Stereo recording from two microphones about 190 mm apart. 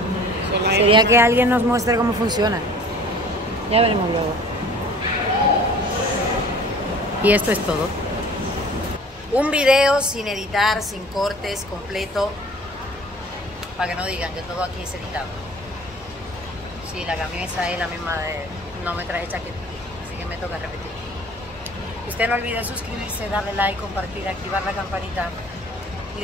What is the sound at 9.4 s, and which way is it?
A woman's voice, 5° right (ahead or behind).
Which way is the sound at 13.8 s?
5° right (ahead or behind).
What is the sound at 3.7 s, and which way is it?
Speech, 30° right (ahead or behind).